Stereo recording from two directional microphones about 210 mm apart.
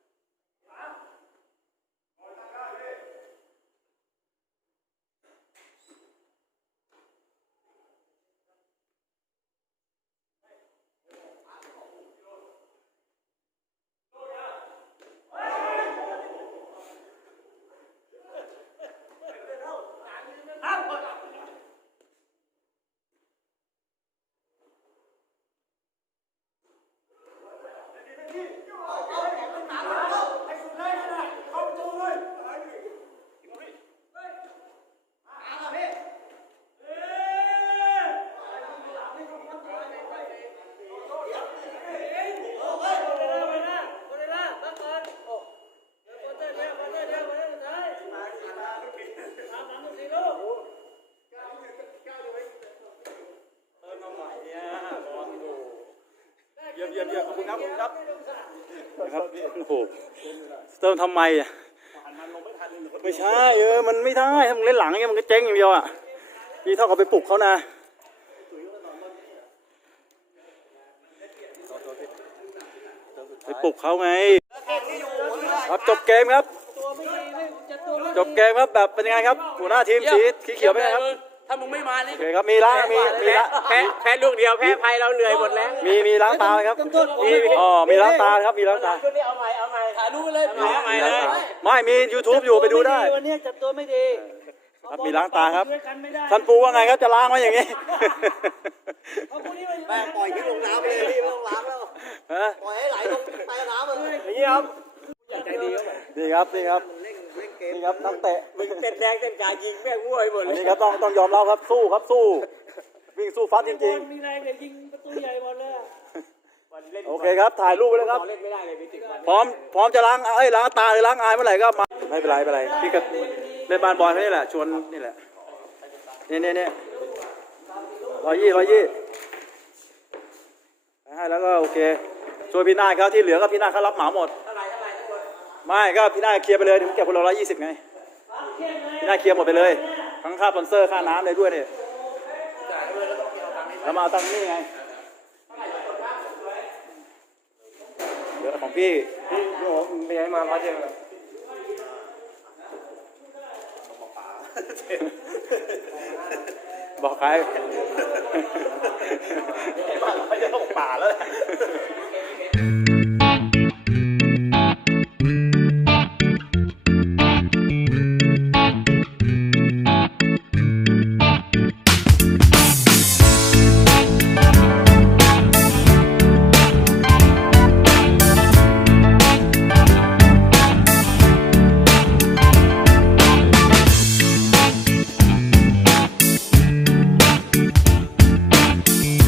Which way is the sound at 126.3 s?
5° left (ahead or behind).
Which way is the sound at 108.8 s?
20° left (ahead or behind).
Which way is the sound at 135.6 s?
Centre (ahead or behind).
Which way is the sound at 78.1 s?
Centre (ahead or behind).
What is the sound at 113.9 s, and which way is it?
A man's voice, 40° left (ahead or behind).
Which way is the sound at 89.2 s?
15° right (ahead or behind).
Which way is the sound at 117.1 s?
15° right (ahead or behind).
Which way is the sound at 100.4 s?
45° right (ahead or behind).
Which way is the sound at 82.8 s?
15° right (ahead or behind).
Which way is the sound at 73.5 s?
Centre (ahead or behind).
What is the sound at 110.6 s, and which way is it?
A man's voice, 15° right (ahead or behind).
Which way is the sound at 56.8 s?
Centre (ahead or behind).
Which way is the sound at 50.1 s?
45° left (ahead or behind).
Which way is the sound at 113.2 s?
10° right (ahead or behind).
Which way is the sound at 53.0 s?
45° right (ahead or behind).